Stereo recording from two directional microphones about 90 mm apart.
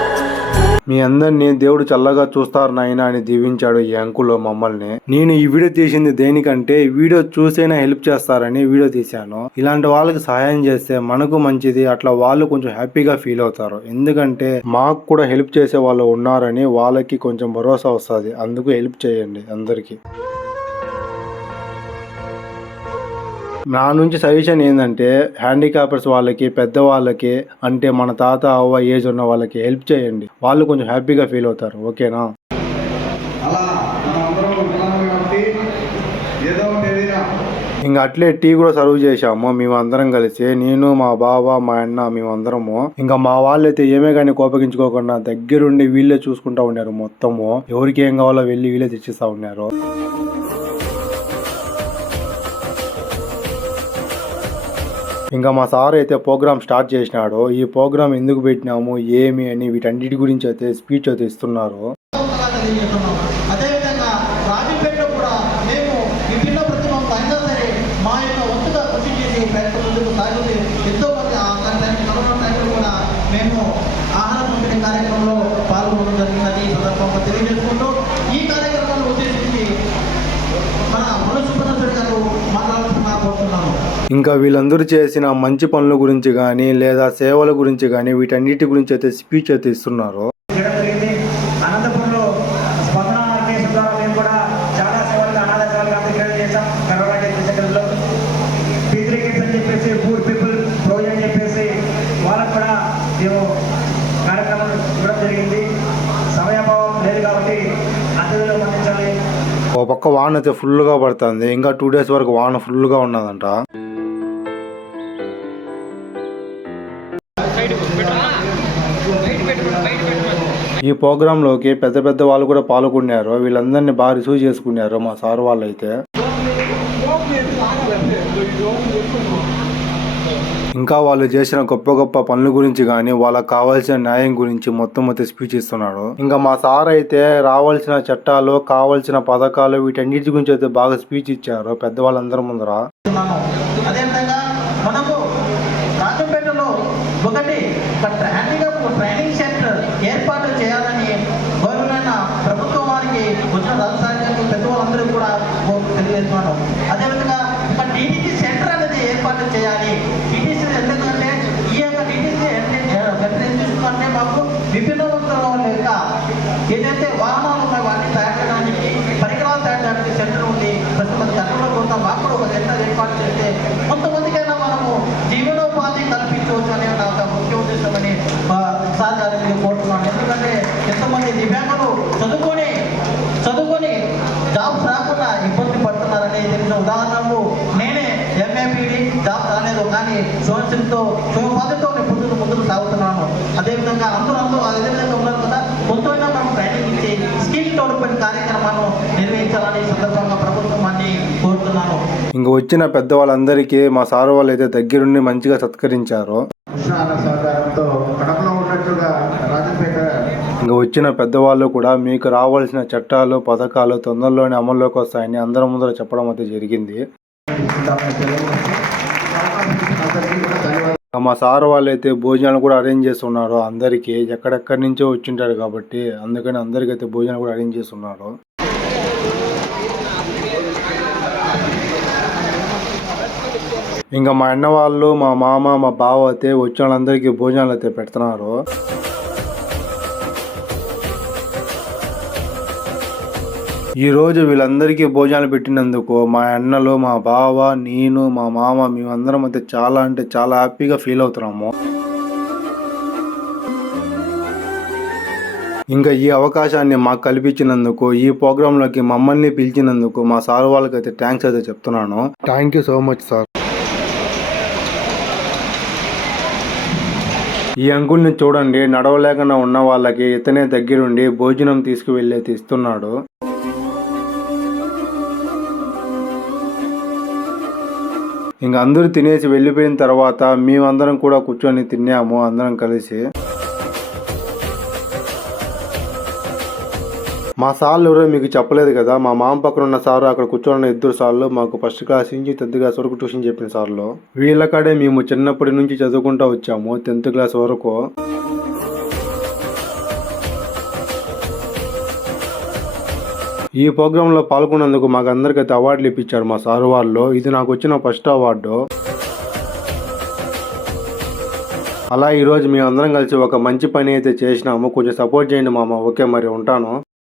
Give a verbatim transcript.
మీ అందరినీ దేవుడు చల్లగా చూస్తారు నాయన అని దీవించాడు ఈ అంకుల్ మమ్మల్ని. నేను ఈ వీడియో తీసింది దేనికంటే ఈ వీడియో చూసైనా హెల్ప్ చేస్తారని వీడియో తీశాను. ఇలాంటి వాళ్ళకి సహాయం చేస్తే మనకు మంచిది, అట్లా వాళ్ళు కొంచెం హ్యాపీగా ఫీల్ అవుతారు. ఎందుకంటే మాకు కూడా హెల్ప్ చేసే వాళ్ళు ఉన్నారని వాళ్ళకి కొంచెం భరోసా వస్తుంది. అందుకు హెల్ప్ చేయండి అందరికి. నా నుంచి సజెషన్ ఏంటంటే హ్యాండిక్యాపర్స్ వాళ్ళకి, పెద్దవాళ్ళకి, అంటే మన తాత అవ్వ ఏజ్ ఉన్న వాళ్ళకి హెల్ప్ చేయండి. వాళ్ళు కొంచెం హ్యాపీగా ఫీల్ అవుతారు. ఓకేనా? ఇంకా అట్లే టీ కూడా సర్వ్ చేసాము మేమందరం కలిసి. నేను, మా బావ, మా అన్న, మేమందరము. ఇంకా మా వాళ్ళైతే ఏమే కానీ కోపగించుకోకుండా దగ్గరుండి వీళ్ళే చూసుకుంటా ఉన్నారు. మొత్తము ఎవరికి ఏం కావాలో వెళ్ళి వీళ్ళే తెచ్చిస్తా ఉన్నారు. ఇంకా మా సార్ అయితే ప్రోగ్రామ్ స్టార్ట్ చేసినాడు. ఈ ప్రోగ్రామ్ ఎందుకు పెట్టినాము ఏమి అని వీటన్నిటి గురించి అయితే స్పీచ్ అయితే ఇస్తున్నారు. ఇంకా వీళ్ళందరూ చేసిన మంచి పనుల గురించి కానీ లేదా సేవల గురించి కానీ వీటన్నిటి గురించి అయితే స్పీచ్ అయితే ఇస్తున్నారు. ఒక పక్క వాన అయితే ఫుల్గా పడుతుంది. ఇంకా టూ డేస్ వరకు వాన ఫుల్గా ఉన్నదంట. ఈ ప్రోగ్రాంలోకి పెద్ద పెద్ద వాళ్ళు కూడా పాల్గొన్నారు. వీళ్ళందరినీ బాగా రిసీవ్ చేసుకున్నారు మా సార్ వాళ్ళు అయితే. ఇంకా వాళ్ళు చేసిన గొప్ప గొప్ప పనుల గురించి కానీ వాళ్ళకి కావాల్సిన న్యాయం గురించి మొత్తం అయితే స్పీచ్ ఇస్తున్నాడు. ఇంకా మా సార్ అయితే రావాల్సిన చట్టాలు, కావాల్సిన పథకాలు వీటన్నిటి గురించి అయితే బాగా స్పీచ్ ఇచ్చారు పెద్దవాళ్ళందరి ముందర. ట్రైనింగ్ సెంటర్ ఏర్పాటు చేయాలని గవర్నమెంట్ ప్రభుత్వం వారికి వచ్చిన రాజధాని పెద్దవాళ్ళందరూ కూడా తెలియజేస్తున్నాను. అదేవిధంగా ఒక టీటీసీ సెంటర్ అనేది ఏర్పాటు చేయాలి. టీటీసీ ఎందుకంటే ఈ యొక్క టీటీసీ అంటే మాకు విభిన్న యొక్క ఏదైతే వాహనాలు ఉన్నాయో అన్ని తయారు చేయడానికి, పరికరాలు తయారు చేయడానికి సెంటర్ ఉంది. ప్రస్తుతం కర్నూలు కోసం మాకు ఒక సెంటర్ ఏర్పాటు చేస్తే కొంతమందికైనా మనము జీవనోపాధి కల్పించవచ్చు అనే ఒక ముఖ్య ఉద్దేశమని సార్ గారిని కోరుతున్నాను. ఎందుకంటే ఎంతమంది దివ్యాంగులు చదువుకొని చదువుకొని జాబ్స్ రాకుండా ఇబ్బంది పడుతున్నారని తెలిసిన ఉదాహరణలు నేనే. ఎంఏపీడీ జాబ్ రాలేదు, కానీ సోషల్తో శుభపాదితో ముందుకు ముందుకు సాగుతున్నాను. అదేవిధంగా అందరూ అందరూ అదేవిధంగా ఉన్నారు కదా, కొంతైనా మనం ట్రైనింగ్ ఇచ్చి స్కిల్ డెవలప్మెంట్ కార్యక్రమాన్ని నిర్వహించాలని సందర్భంగా ప్రభుత్వం అన్ని కోరుతున్నాను. ఇంక వచ్చిన పెద్దవాళ్ళందరికీ మా సారు వాళ్ళు అయితే దగ్గరుండి మంచిగా సత్కరించారు. ఇంకా వచ్చిన పెద్దవాళ్ళు కూడా మీకు రావాల్సిన చట్టాలు పథకాలు తొందరలోనే అమల్లోకి వస్తాయని అందరి ముందర చెప్పడం అయితే జరిగింది. మా సార్ వాళ్ళు అయితే భోజనాలు కూడా అరేంజ్ చేస్తున్నారు. అందరికీ ఎక్కడెక్కడి నుంచో వచ్చింటారు కాబట్టి అందుకని అందరికీ అయితే భోజనాలు కూడా అరేంజ్ చేస్తున్నారు. ఇంకా మా అన్న వాళ్ళు, మా మామ, మా బావ అయితే వచ్చిన వాళ్ళందరికీ భోజనాలు అయితే పెడుతున్నారు. ఈరోజు వీళ్ళందరికీ భోజనాలు పెట్టినందుకు మా అన్నలు, మా బావ, నేను, మా మామ మేమందరం అయితే చాలా అంటే చాలా హ్యాపీగా ఫీల్ అవుతున్నాము. ఇంకా ఈ అవకాశాన్ని మాకు కల్పించినందుకు, ఈ ప్రోగ్రాంలోకి మమ్మల్ని పిలిచినందుకు మా సార్ వాళ్ళకి అయితే థ్యాంక్స్ అయితే చెప్తున్నాను. Thank you so much sir. ఈ అంకుల్ని చూడండి, నడవలేకుండా ఉన్న వాళ్ళకి ఇతనే దగ్గరుండి భోజనం తీసుకువెళ్ళి అయితే ఇస్తున్నాడు. ఇంక అందరూ తినేసి వెళ్ళిపోయిన తర్వాత మేమందరం కూడా కూర్చొని తిన్నాము అందరం కలిసి. మా సార్లు ఎవరో మీకు చెప్పలేదు కదా, మా మామ పక్కన ఉన్న సారు, అక్కడ కూర్చొని ఇద్దరు సార్లు మాకు ఫస్ట్ క్లాస్ నుంచి టెన్త్ క్లాస్ వరకు ట్యూషన్ చెప్పిన సార్లు. వీళ్ళకాడే మేము చిన్నప్పటి నుంచి చదువుకుంటూ వచ్చాము టెన్త్ క్లాస్ వరకు. ఈ ప్రోగ్రాంలో పాల్గొన్నందుకు మాకు అందరికైతే అవార్డులు ఇప్పించారు మా సారు వాళ్ళు. ఇది నాకు వచ్చిన ఫస్ట్ అవార్డు. అలా ఈరోజు మేము అందరం కలిసి ఒక మంచి పని అయితే చేసినాము. కొంచెం సపోర్ట్ చేయండి మామ. ఓకే, మరి ఉంటాను.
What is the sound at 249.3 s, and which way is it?
A man's voice, 25° left (ahead or behind).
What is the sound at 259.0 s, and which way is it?
A man's voice, 15° left (ahead or behind).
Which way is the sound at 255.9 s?
40° left (ahead or behind).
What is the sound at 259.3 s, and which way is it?
A man's voice, 30° left (ahead or behind).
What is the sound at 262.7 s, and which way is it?
Speech, 90° left.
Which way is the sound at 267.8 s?
30° left (ahead or behind).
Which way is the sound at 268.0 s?
20° left (ahead or behind).